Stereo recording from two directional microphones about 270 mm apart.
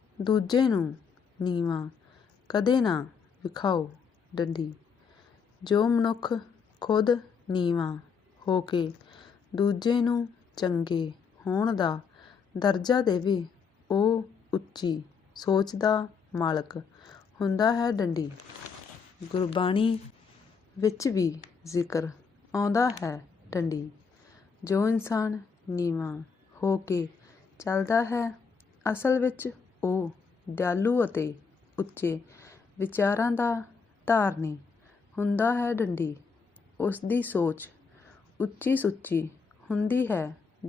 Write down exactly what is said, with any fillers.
ਦੂਜੇ ਨੂੰ ਨੀਵਾਂ ਕਦੇ ਨਾ ਵਿਖਾਓ ਡੰਡੀ। ਜੋ ਮਨੁੱਖ ਖੁਦ ਨੀਵਾਂ ਹੋ ਕੇ ਦੂਜੇ ਨੂੰ ਚੰਗੇ ਹੋਣ ਦਾ ਦਰਜਾ ਦੇਵੇ, ਉਹ ਉੱਚੀ ਸੋਚ ਦਾ ਮਾਲਕ ਹੁੰਦਾ ਹੈ ਡੰਡੀ। ਗੁਰਬਾਣੀ ਵਿੱਚ ਵੀ ਜ਼ਿਕਰ ਆਉਂਦਾ ਹੈ ਡੰਡੀ। ਜੋ ਇਨਸਾਨ ਨੀਵਾਂ ਹੋ ਕੇ ਚੱਲਦਾ ਹੈ, ਅਸਲ ਵਿੱਚ ਉਹ ਦਿਆਲੂ ਅਤੇ ਉੱਚੇ ਵਿਚਾਰਾਂ ਦਾ ਧਾਰਨੀ ਹੁੰਦਾ ਹੈ ਡੰਡੀ। ਉਸ ਦੀ ਸੋਚ ਉੱਚੀ ਸੁੱਚੀ ਹੁੰਦੀ ਹੈ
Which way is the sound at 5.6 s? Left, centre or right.
Centre.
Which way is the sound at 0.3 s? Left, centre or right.
Centre.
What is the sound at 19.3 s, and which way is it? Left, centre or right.
Speech, centre.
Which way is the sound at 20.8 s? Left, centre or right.
Centre.